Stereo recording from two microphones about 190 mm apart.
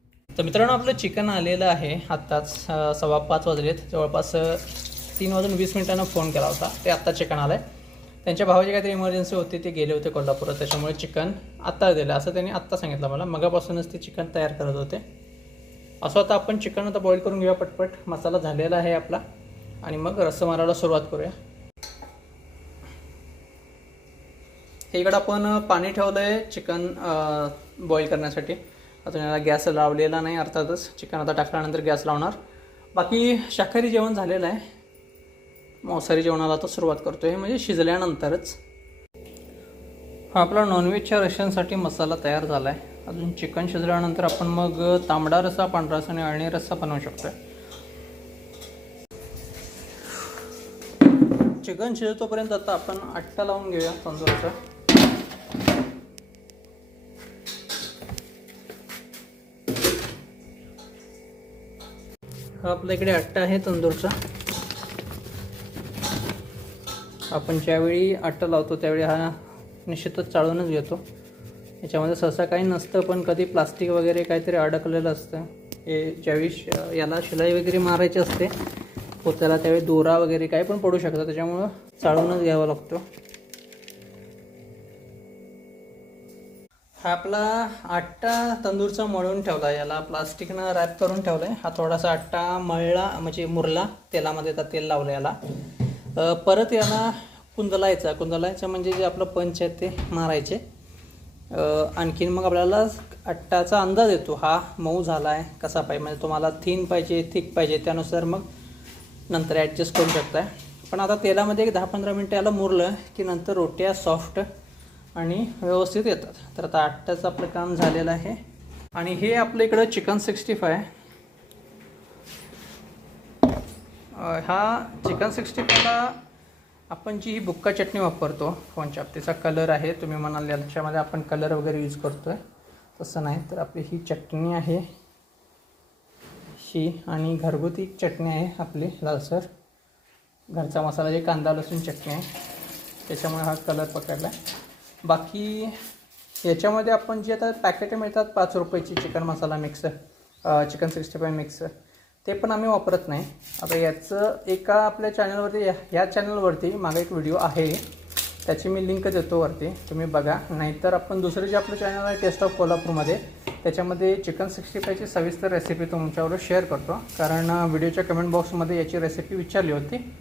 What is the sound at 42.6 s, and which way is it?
Speech, 5° right (ahead or behind).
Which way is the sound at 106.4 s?
10° right (ahead or behind).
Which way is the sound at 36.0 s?
Centre (ahead or behind).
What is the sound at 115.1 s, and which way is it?
Speech, 10° left (ahead or behind).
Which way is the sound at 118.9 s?
5° right (ahead or behind).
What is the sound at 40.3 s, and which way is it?
Speech, 10° right (ahead or behind).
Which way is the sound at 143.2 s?
15° left (ahead or behind).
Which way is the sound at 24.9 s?
Centre (ahead or behind).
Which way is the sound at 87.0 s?
Centre (ahead or behind).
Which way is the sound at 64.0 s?
Centre (ahead or behind).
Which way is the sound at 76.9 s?
10° right (ahead or behind).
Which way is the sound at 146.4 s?
15° left (ahead or behind).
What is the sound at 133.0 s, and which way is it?
Speech, 15° left (ahead or behind).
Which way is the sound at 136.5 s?
10° left (ahead or behind).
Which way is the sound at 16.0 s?
Centre (ahead or behind).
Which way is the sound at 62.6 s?
5° left (ahead or behind).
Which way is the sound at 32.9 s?
10° left (ahead or behind).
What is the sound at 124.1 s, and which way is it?
Speech, 5° right (ahead or behind).